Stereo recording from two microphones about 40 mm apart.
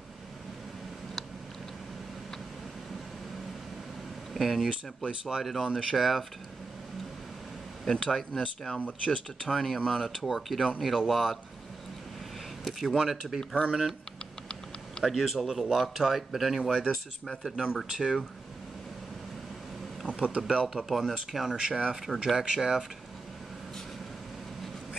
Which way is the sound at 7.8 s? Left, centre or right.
Centre.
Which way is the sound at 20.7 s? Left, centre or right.
Centre.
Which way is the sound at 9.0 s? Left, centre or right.
Centre.